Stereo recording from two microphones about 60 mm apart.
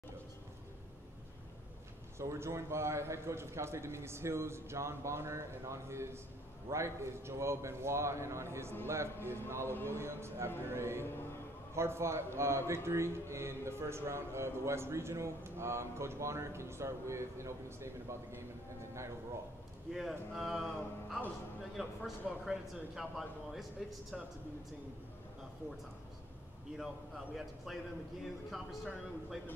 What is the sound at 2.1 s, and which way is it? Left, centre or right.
A man's voice, right.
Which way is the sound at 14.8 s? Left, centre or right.
Right.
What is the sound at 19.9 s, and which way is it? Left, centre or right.
Speech, centre.